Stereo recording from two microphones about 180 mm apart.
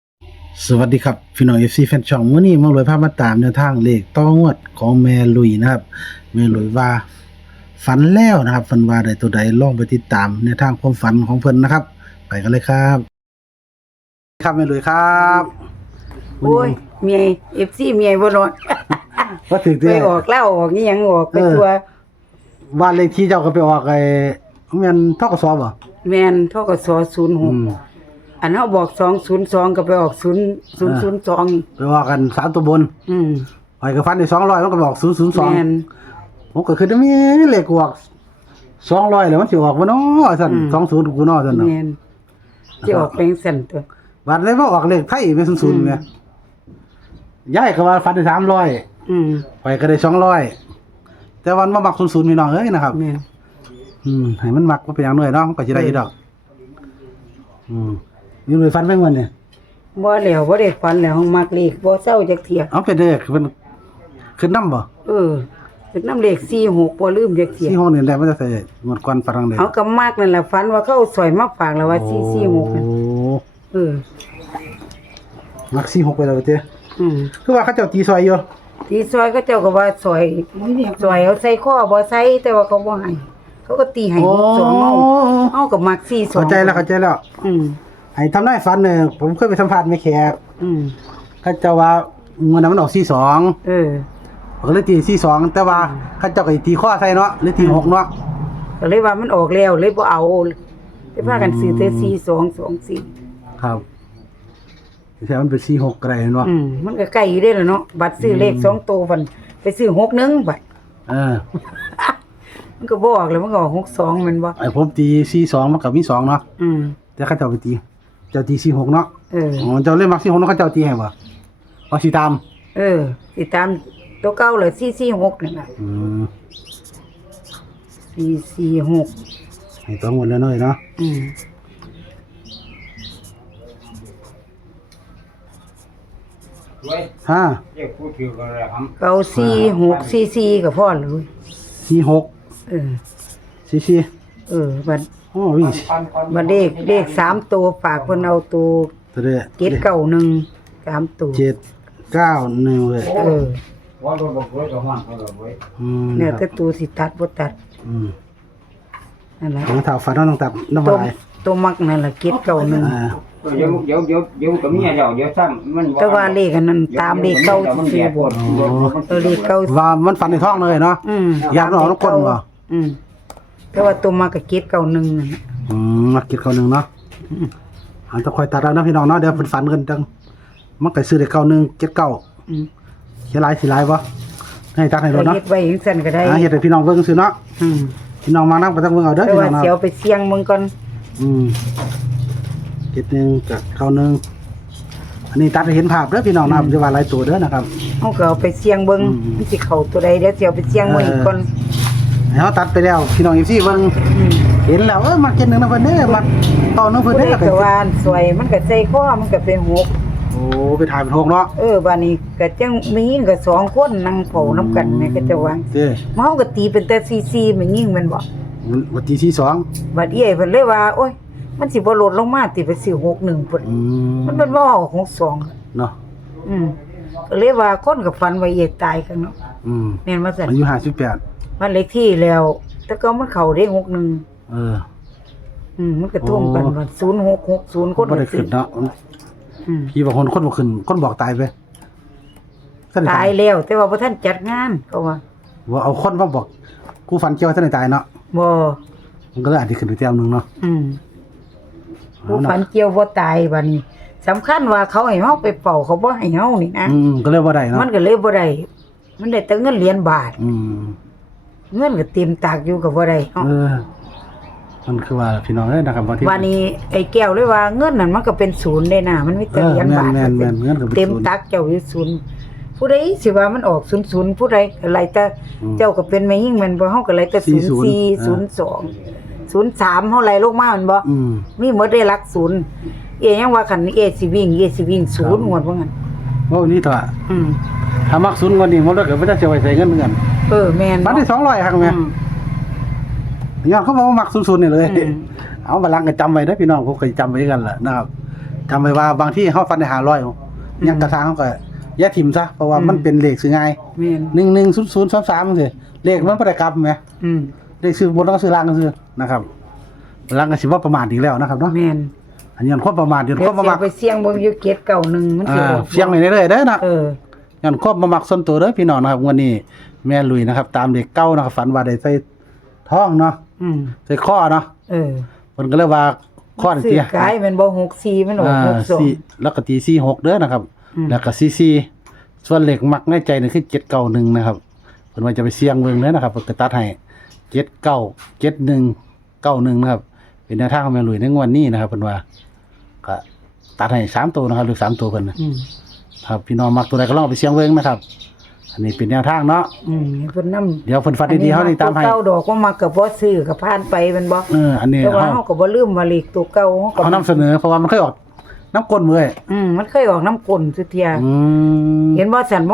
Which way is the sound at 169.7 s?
5° right (ahead or behind).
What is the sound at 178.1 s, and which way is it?
A man's voice, 10° left (ahead or behind).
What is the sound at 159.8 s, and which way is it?
Speech, 15° right (ahead or behind).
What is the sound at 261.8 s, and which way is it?
A woman's voice, 10° left (ahead or behind).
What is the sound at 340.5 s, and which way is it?
Speech, 5° left (ahead or behind).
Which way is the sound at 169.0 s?
5° left (ahead or behind).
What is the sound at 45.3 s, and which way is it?
Speech, 15° left (ahead or behind).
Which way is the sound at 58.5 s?
20° left (ahead or behind).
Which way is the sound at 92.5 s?
20° right (ahead or behind).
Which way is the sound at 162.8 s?
5° right (ahead or behind).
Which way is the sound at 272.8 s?
Centre (ahead or behind).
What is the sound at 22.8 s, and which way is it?
Speech, 5° right (ahead or behind).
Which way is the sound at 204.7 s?
25° left (ahead or behind).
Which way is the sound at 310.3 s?
5° right (ahead or behind).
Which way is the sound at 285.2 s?
10° right (ahead or behind).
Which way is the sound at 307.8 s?
20° left (ahead or behind).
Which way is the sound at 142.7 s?
5° left (ahead or behind).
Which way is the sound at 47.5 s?
5° right (ahead or behind).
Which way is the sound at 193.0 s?
5° right (ahead or behind).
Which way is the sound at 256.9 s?
5° left (ahead or behind).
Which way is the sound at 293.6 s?
15° left (ahead or behind).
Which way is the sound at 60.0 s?
10° left (ahead or behind).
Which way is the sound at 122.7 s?
5° left (ahead or behind).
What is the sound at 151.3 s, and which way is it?
A woman's voice, 5° right (ahead or behind).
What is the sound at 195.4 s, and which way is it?
Speech, 5° left (ahead or behind).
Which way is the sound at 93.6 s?
10° left (ahead or behind).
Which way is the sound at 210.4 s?
Centre (ahead or behind).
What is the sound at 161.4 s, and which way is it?
A man's voice, 5° left (ahead or behind).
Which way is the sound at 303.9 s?
5° left (ahead or behind).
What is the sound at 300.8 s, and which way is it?
Speech, 20° left (ahead or behind).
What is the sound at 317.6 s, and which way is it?
Speech, centre (ahead or behind).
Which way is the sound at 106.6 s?
5° left (ahead or behind).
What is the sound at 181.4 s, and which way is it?
Speech, centre (ahead or behind).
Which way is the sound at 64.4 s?
10° left (ahead or behind).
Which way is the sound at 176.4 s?
20° left (ahead or behind).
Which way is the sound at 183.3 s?
10° left (ahead or behind).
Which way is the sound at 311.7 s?
5° left (ahead or behind).